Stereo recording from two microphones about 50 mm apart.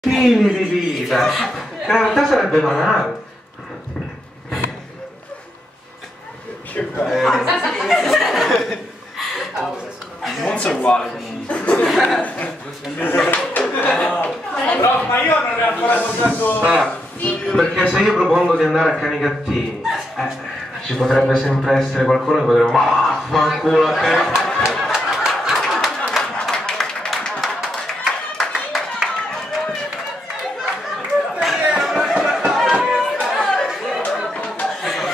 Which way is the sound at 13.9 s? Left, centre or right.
Centre.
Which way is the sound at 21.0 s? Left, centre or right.
Centre.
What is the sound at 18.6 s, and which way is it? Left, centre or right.
Speech, centre.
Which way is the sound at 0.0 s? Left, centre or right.
Centre.